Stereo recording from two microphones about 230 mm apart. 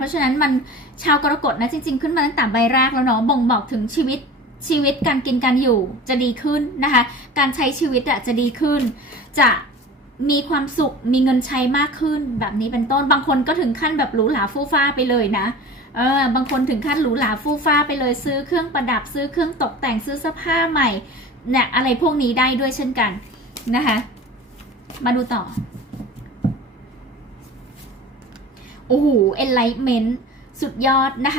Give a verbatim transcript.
เพราะฉะนั้นมันชาวกรกฎนะจริงๆขึ้นมาตั้งแต่ใบแรกแล้วเนาะบ่งบอกถึงชีวิตชีวิตการกินการอยู่จะดีขึ้นนะคะการใช้ชีวิตอะจะดีขึ้นจะมีความสุขมีเงินใช้มากขึ้นแบบนี้เป็นต้นบางคนก็ถึงขั้นแบบหรูหราฟู่ฟ้าไปเลยนะเออบางคนถึงขั้นหรูหราฟู่ฟ้าไปเลยซื้อเครื่องประดับซื้อเครื่องตกแต่งซื้อเสื้อผ้าใหม่เนี่ยอะไรพวกนี้ได้ด้วยเช่นกันนะคะมาดูต่อโอ้โห enlightenment สุดยอดนะคะ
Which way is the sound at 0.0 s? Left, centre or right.
Left.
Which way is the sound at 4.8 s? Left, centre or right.
Left.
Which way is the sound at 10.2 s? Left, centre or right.
Left.